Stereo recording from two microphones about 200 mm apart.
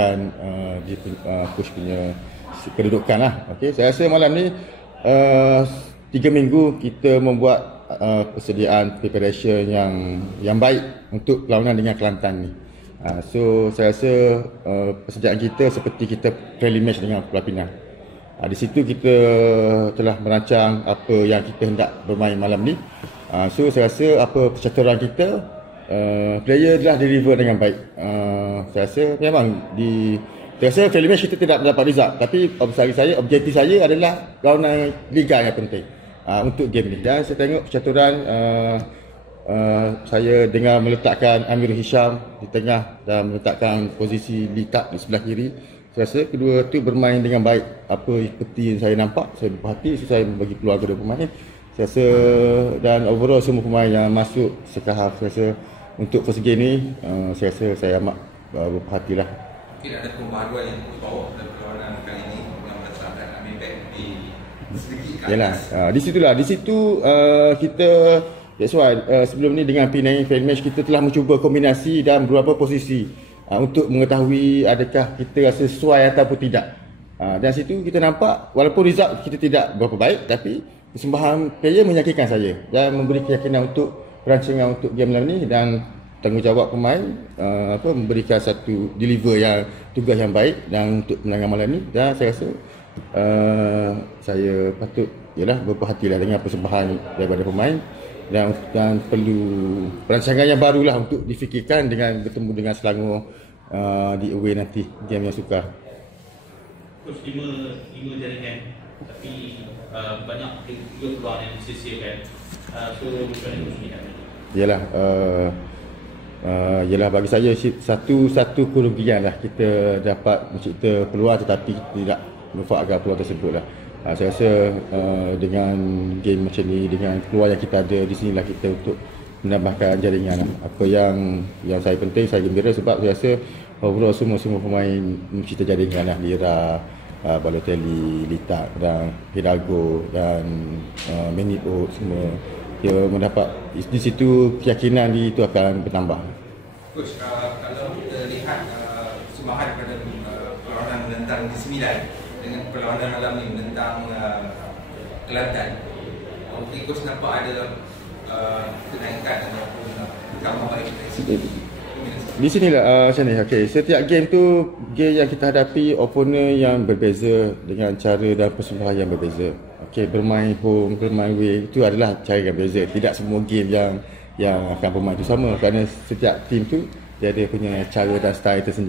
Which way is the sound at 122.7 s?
35° right (ahead or behind).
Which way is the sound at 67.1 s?
40° right (ahead or behind).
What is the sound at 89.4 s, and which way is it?
Speech, 40° right (ahead or behind).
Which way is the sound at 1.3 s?
40° right (ahead or behind).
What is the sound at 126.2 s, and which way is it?
Speech, 40° right (ahead or behind).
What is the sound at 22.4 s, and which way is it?
Speech, 40° right (ahead or behind).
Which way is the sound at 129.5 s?
40° right (ahead or behind).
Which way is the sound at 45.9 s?
40° right (ahead or behind).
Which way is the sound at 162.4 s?
35° right (ahead or behind).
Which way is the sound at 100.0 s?
40° right (ahead or behind).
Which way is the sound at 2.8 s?
35° right (ahead or behind).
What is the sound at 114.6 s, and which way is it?
Speech, 35° right (ahead or behind).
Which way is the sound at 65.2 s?
40° right (ahead or behind).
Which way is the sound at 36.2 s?
35° right (ahead or behind).